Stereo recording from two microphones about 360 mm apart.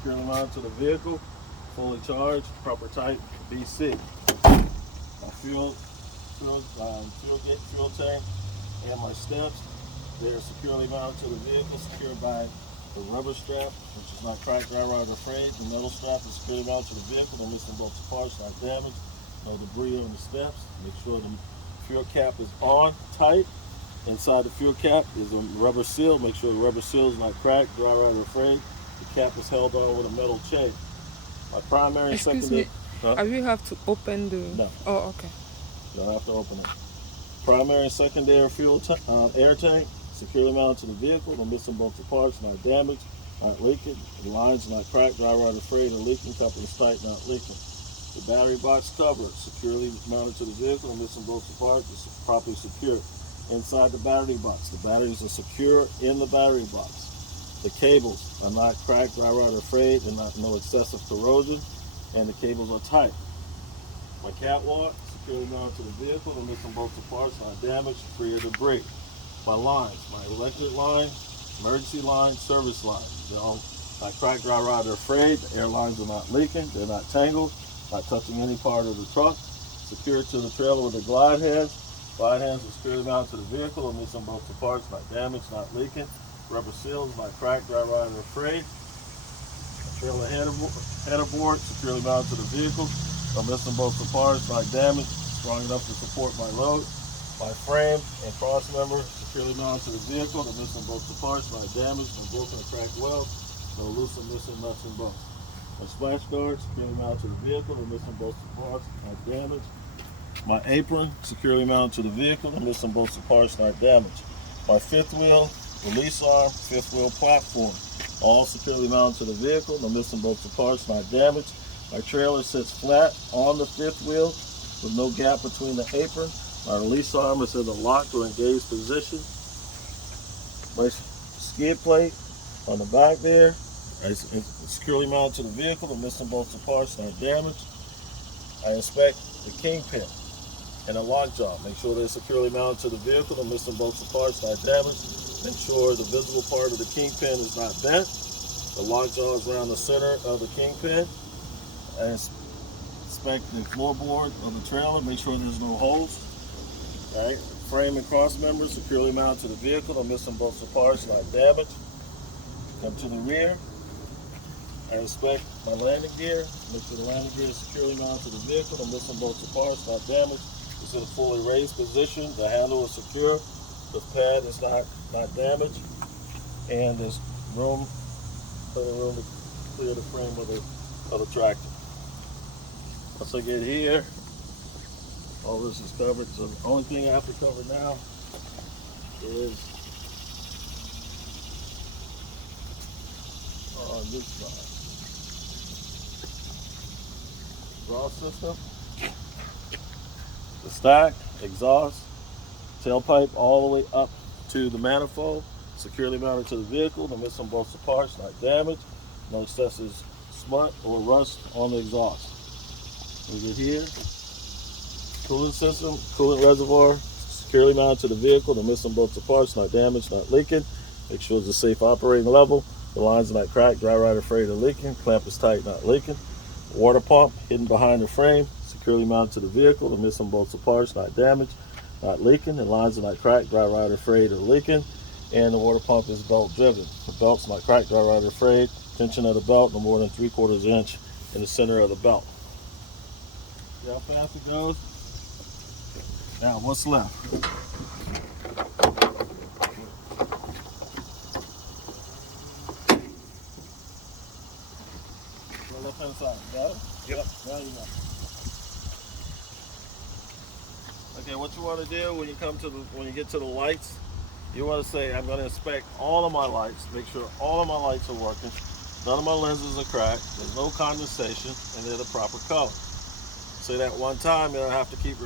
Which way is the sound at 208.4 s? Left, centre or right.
Centre.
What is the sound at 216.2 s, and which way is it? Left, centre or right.
Speech, centre.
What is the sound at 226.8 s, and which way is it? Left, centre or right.
Speech, left.